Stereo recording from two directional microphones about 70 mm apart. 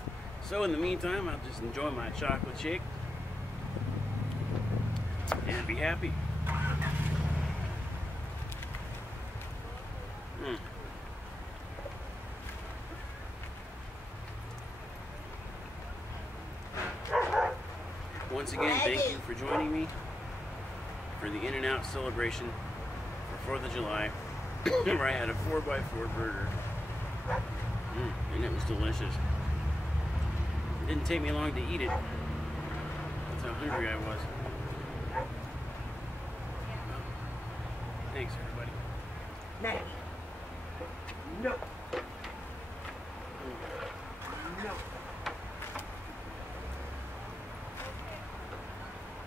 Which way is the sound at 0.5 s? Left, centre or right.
Centre.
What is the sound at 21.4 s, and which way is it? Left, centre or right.
Speech, centre.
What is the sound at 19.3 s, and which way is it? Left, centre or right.
Speech, centre.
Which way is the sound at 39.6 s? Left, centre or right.
Left.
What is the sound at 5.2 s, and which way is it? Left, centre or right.
Speech, centre.